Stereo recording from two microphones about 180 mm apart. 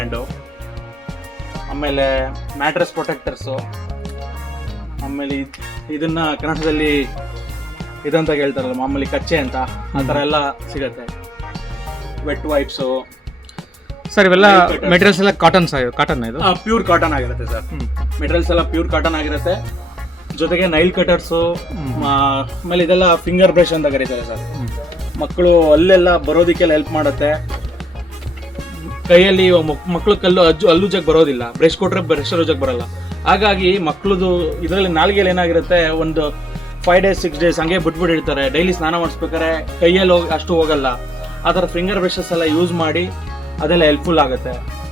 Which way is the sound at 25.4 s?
15° left (ahead or behind).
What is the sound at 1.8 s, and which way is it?
Speech, 15° left (ahead or behind).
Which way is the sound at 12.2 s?
15° left (ahead or behind).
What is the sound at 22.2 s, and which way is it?
Music, 30° left (ahead or behind).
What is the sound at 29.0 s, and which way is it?
Speech, 5° left (ahead or behind).